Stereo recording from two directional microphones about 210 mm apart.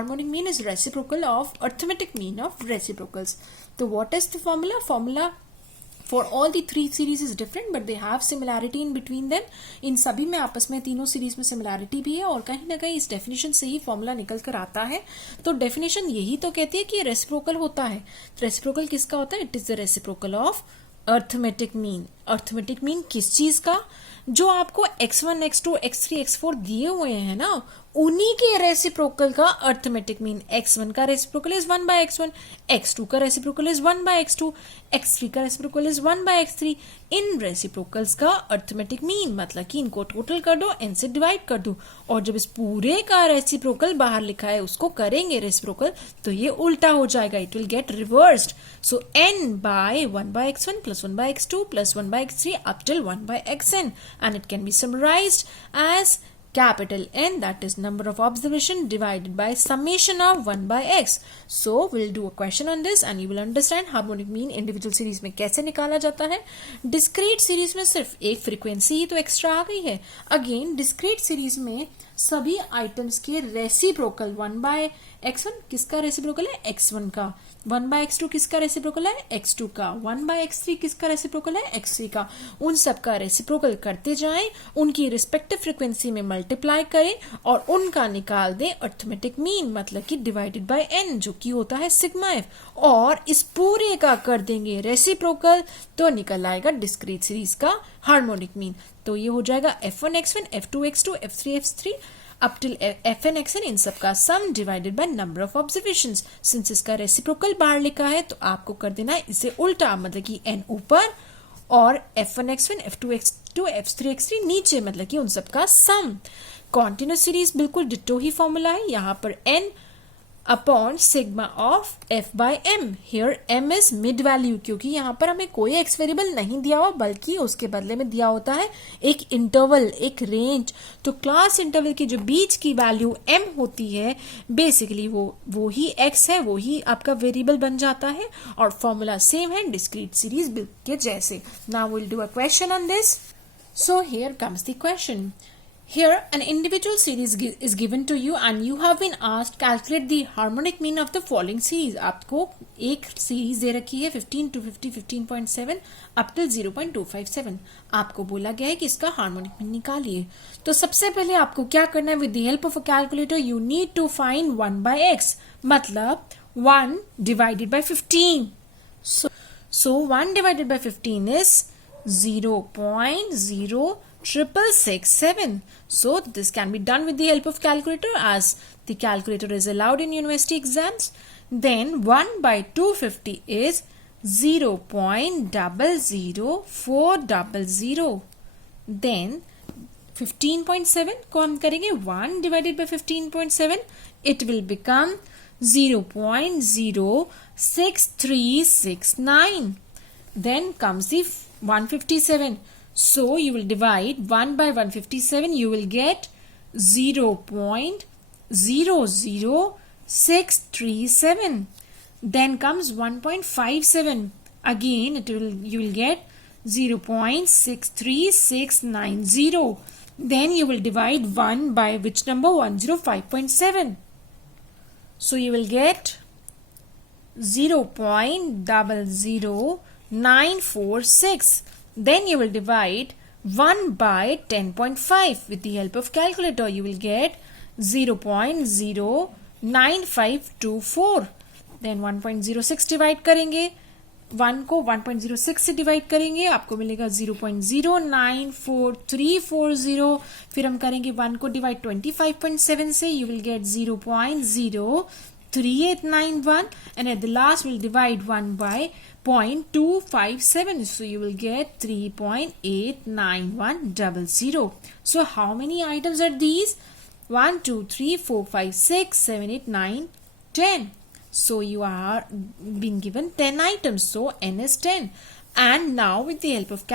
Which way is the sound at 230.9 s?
35° left (ahead or behind).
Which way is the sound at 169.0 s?
20° left (ahead or behind).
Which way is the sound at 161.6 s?
25° left (ahead or behind).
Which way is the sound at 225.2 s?
30° left (ahead or behind).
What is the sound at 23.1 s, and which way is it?
A woman's voice, 20° left (ahead or behind).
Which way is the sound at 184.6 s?
35° left (ahead or behind).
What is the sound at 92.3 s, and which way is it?
A woman's voice, 30° left (ahead or behind).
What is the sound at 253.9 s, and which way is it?
A woman's voice, 40° left (ahead or behind).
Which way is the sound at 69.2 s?
25° left (ahead or behind).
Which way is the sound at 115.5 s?
25° left (ahead or behind).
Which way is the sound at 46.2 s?
30° left (ahead or behind).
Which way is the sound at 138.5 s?
30° left (ahead or behind).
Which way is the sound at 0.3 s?
20° left (ahead or behind).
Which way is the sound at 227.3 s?
35° left (ahead or behind).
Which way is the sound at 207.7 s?
35° left (ahead or behind).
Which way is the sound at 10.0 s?
15° left (ahead or behind).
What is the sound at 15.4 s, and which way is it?
Speech, 25° left (ahead or behind).